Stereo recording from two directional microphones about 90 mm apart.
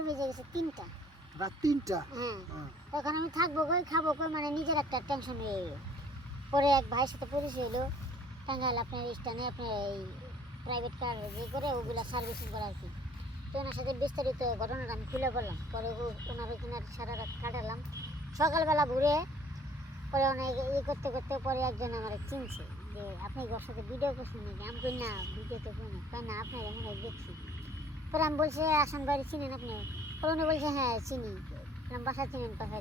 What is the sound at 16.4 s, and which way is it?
Vehicle, 35° right (ahead or behind).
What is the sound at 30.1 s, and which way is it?
Speech, 35° right (ahead or behind).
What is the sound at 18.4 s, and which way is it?
Speech, 40° right (ahead or behind).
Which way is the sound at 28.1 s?
30° right (ahead or behind).